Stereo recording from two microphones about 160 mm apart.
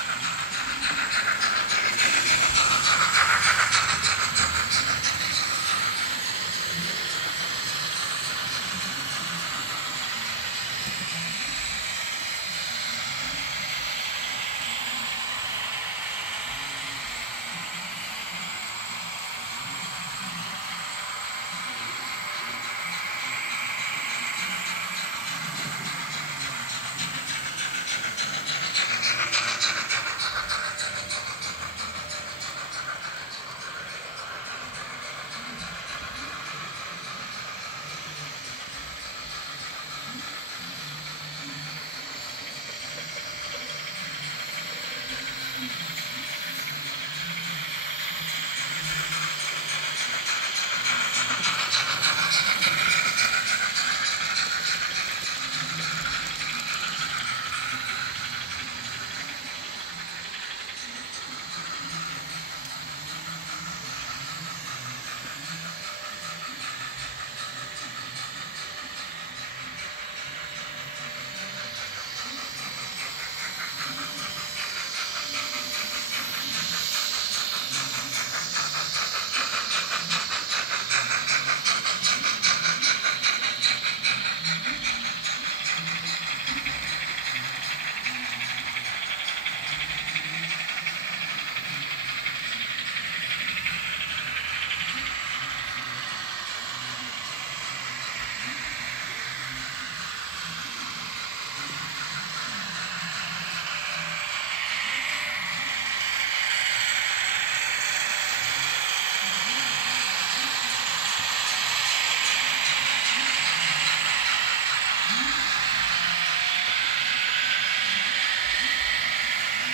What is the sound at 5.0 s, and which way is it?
Vehicle, 35° right (ahead or behind).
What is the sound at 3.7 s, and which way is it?
Train, 5° right (ahead or behind).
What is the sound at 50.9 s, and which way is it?
Music, 20° left (ahead or behind).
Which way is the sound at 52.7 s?
60° right (ahead or behind).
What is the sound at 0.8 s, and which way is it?
Train, 65° left (ahead or behind).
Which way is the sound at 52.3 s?
30° right (ahead or behind).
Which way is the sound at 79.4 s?
Centre (ahead or behind).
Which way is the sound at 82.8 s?
35° right (ahead or behind).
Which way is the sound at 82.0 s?
65° right (ahead or behind).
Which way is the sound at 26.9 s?
50° left (ahead or behind).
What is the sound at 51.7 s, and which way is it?
Train, 5° right (ahead or behind).